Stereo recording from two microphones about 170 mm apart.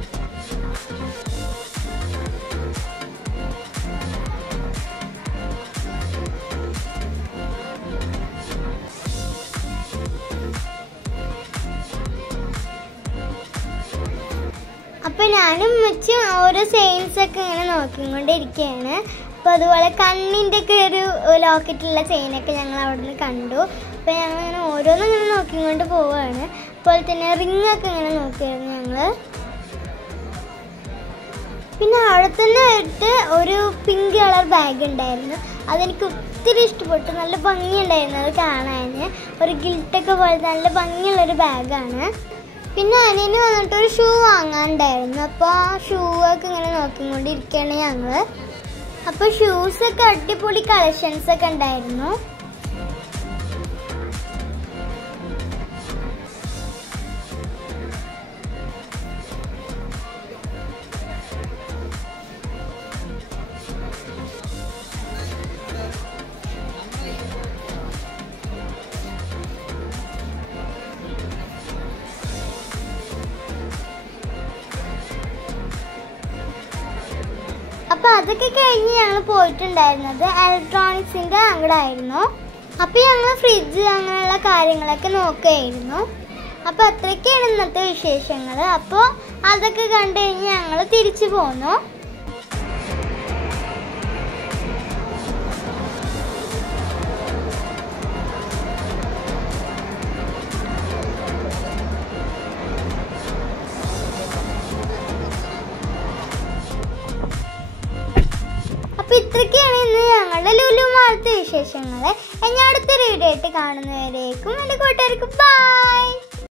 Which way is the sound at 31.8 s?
15° left (ahead or behind).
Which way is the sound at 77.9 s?
15° left (ahead or behind).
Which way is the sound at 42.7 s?
25° left (ahead or behind).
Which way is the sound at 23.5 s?
10° left (ahead or behind).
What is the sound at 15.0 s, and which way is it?
Children playing, 15° left (ahead or behind).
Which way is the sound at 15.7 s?
10° left (ahead or behind).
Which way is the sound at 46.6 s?
15° left (ahead or behind).